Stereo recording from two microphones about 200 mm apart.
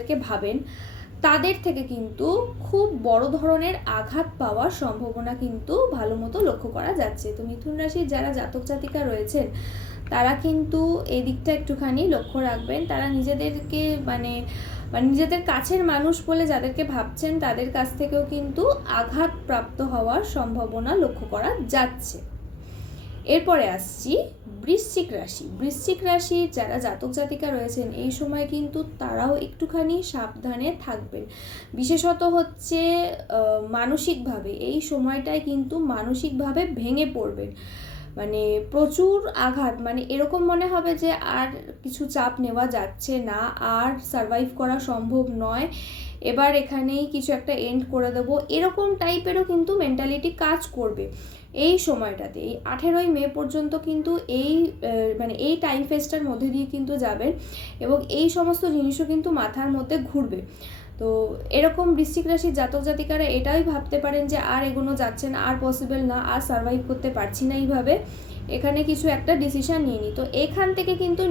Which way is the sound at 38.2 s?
20° right (ahead or behind).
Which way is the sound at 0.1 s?
20° right (ahead or behind).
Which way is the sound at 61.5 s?
20° right (ahead or behind).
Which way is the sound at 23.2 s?
20° right (ahead or behind).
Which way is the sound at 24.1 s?
20° right (ahead or behind).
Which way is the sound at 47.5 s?
20° right (ahead or behind).